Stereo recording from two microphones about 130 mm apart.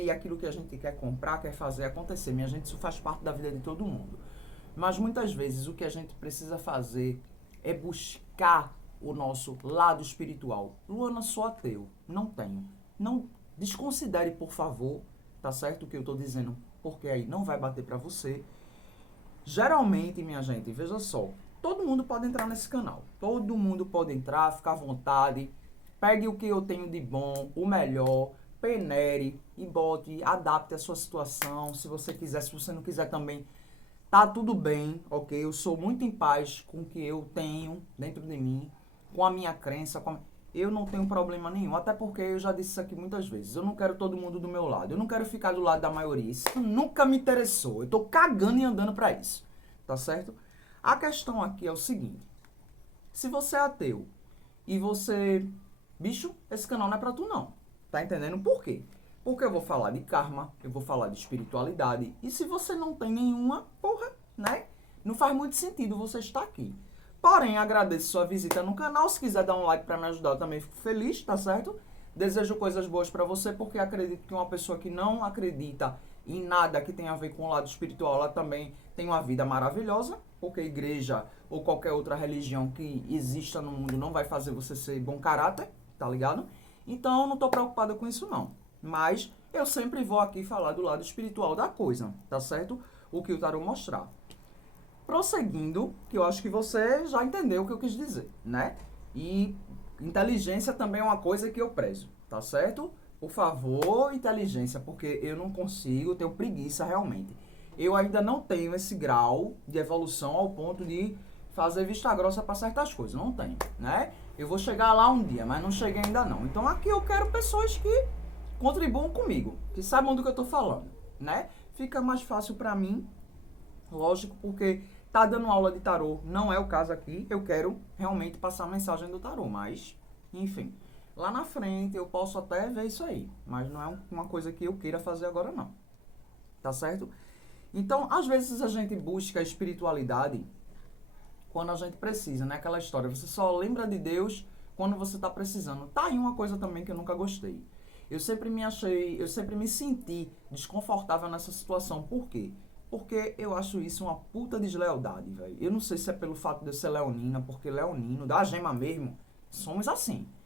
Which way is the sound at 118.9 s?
10° left (ahead or behind).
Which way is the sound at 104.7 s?
10° left (ahead or behind).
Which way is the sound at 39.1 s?
15° left (ahead or behind).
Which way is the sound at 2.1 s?
55° left (ahead or behind).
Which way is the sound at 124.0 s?
5° left (ahead or behind).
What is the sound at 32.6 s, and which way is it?
Speech, 15° left (ahead or behind).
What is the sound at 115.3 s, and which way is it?
Speech, 50° left (ahead or behind).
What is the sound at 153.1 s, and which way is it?
Speech, 10° left (ahead or behind).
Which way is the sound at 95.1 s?
10° left (ahead or behind).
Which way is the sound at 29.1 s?
10° left (ahead or behind).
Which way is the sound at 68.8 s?
10° left (ahead or behind).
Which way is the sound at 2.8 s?
5° left (ahead or behind).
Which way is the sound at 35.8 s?
10° left (ahead or behind).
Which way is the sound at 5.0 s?
10° left (ahead or behind).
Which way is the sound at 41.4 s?
15° left (ahead or behind).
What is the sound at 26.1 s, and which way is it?
Speech, 10° left (ahead or behind).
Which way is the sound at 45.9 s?
15° left (ahead or behind).